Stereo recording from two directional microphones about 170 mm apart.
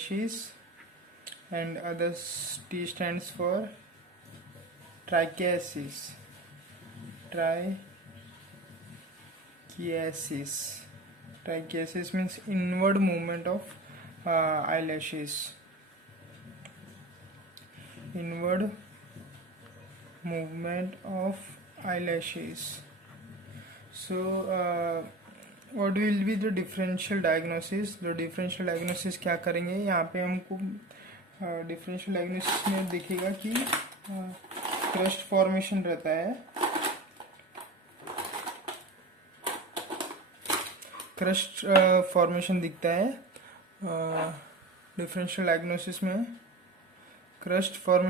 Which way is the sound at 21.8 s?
50° right (ahead or behind).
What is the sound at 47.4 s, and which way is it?
Speech, 55° right (ahead or behind).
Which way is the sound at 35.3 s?
55° right (ahead or behind).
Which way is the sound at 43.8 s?
60° right (ahead or behind).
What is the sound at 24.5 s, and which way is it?
Speech, 65° right (ahead or behind).